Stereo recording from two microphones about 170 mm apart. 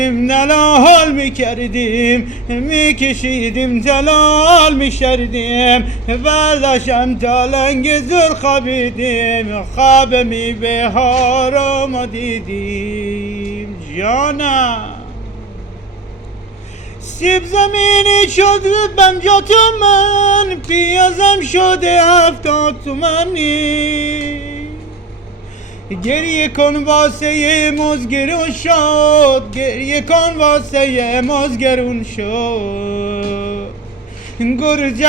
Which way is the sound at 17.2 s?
45° left (ahead or behind).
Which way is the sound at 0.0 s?
50° left (ahead or behind).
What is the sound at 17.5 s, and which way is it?
Music, 45° left (ahead or behind).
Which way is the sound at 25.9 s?
45° left (ahead or behind).